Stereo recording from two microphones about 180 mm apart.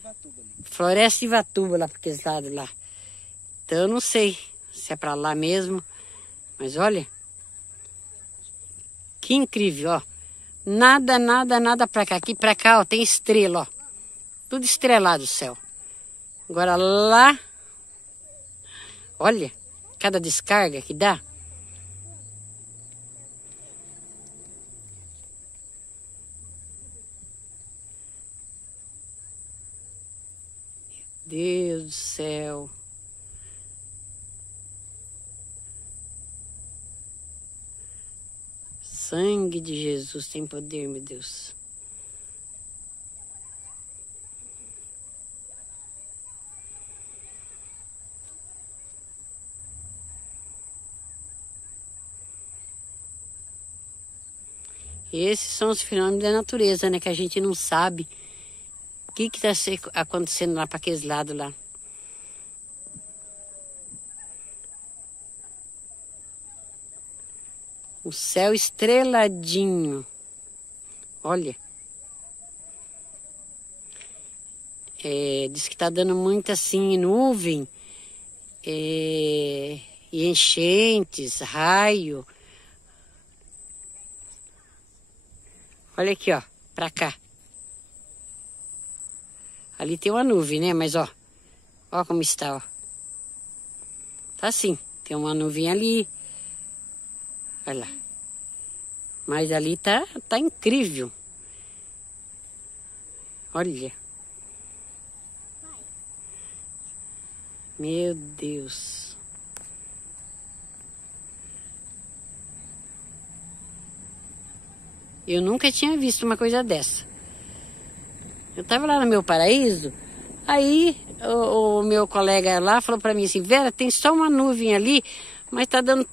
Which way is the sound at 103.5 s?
Centre (ahead or behind).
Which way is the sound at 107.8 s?
5° right (ahead or behind).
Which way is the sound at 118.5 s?
5° right (ahead or behind).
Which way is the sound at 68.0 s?
Centre (ahead or behind).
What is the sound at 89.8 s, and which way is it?
A woman's voice, centre (ahead or behind).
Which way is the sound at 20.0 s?
Centre (ahead or behind).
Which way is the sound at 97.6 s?
Centre (ahead or behind).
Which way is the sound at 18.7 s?
Centre (ahead or behind).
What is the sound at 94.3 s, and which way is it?
Speech, centre (ahead or behind).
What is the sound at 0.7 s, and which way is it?
A woman's voice, centre (ahead or behind).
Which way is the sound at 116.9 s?
50° left (ahead or behind).